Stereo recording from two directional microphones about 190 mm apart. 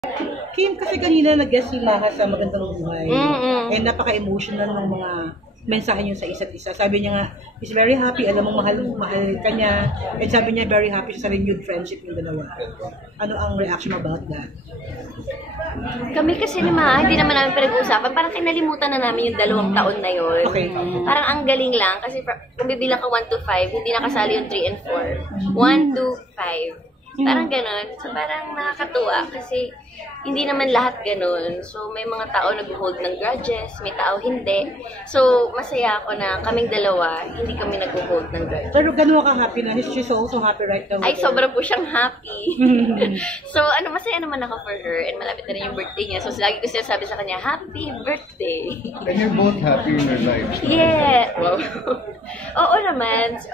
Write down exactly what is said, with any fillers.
Kim, kasi kanina nag-guest si Maha sa Magandang Buhay. Mm-mm. And napaka-emotional ng mga mensahe niyo sa isa't isa. Sabi niya nga, he's very happy, alam mo mahal, mahal ka niya. And sabi niya, very happy sa renewed friendship yung dalawa. Ano ang reaction about that? Kami kasi ni Maha, hindi naman namin pinag-uusapan. Parang kinalimutan na namin yung dalawang taon na yun. Okay. Parang ang galing lang. Kasi kung bibilang ka one to five, hindi nakasali yung three and four. one to five. Parang ganon. So parang nakakatuwa kasi hindi naman lahat ganon. So may mga tao nag-hold ng grudges, may tao hindi. So masaya ako na kaming dalawa, hindi kami nag-hold ng grudges. Pero gano'n ka happy na? She's also happy right now? Ay, sobra po siyang happy. So ano, masaya naman ako for her. And malapit na rin yung birthday niya. So lagi ko siya sabi sa kanya, happy birthday! And you're both happy in your life? Yeah! Wow. Oo naman.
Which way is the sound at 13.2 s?
40° right (ahead or behind).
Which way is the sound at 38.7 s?
35° right (ahead or behind).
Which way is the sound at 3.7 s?
35° right (ahead or behind).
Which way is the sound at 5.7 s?
35° right (ahead or behind).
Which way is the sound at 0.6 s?
35° right (ahead or behind).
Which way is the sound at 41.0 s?
5° left (ahead or behind).